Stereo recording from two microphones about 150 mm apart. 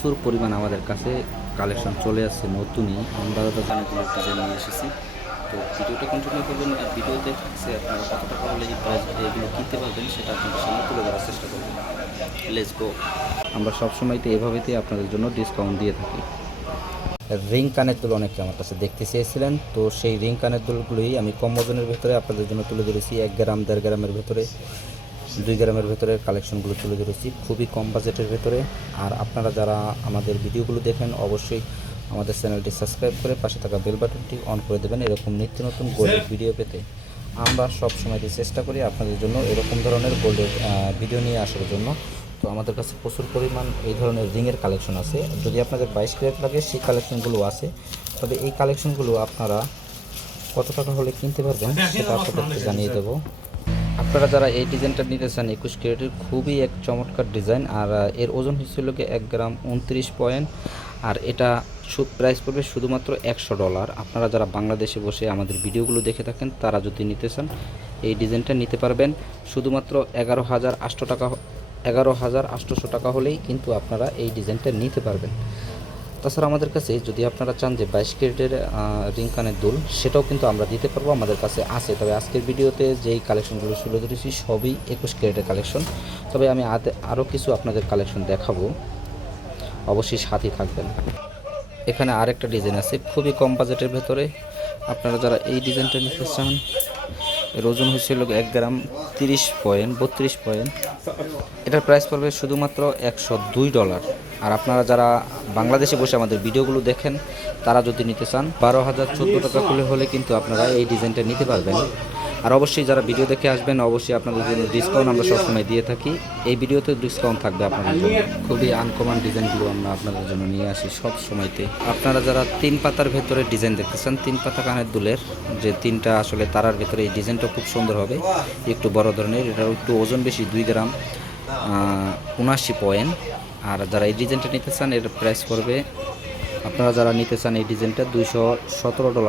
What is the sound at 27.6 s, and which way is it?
Speech, 15° right (ahead or behind).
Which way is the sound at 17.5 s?
15° right (ahead or behind).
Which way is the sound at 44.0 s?
15° right (ahead or behind).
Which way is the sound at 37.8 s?
10° right (ahead or behind).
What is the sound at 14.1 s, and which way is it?
Speech, centre (ahead or behind).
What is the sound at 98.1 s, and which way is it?
Speech, 5° right (ahead or behind).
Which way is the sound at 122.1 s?
Centre (ahead or behind).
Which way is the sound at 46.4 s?
20° right (ahead or behind).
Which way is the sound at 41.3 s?
15° right (ahead or behind).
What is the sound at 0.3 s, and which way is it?
Speech, 10° left (ahead or behind).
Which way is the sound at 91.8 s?
5° right (ahead or behind).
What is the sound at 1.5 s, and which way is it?
Speech, 10° left (ahead or behind).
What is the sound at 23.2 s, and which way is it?
Speech, 20° right (ahead or behind).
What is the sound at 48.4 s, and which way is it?
Speech, 15° right (ahead or behind).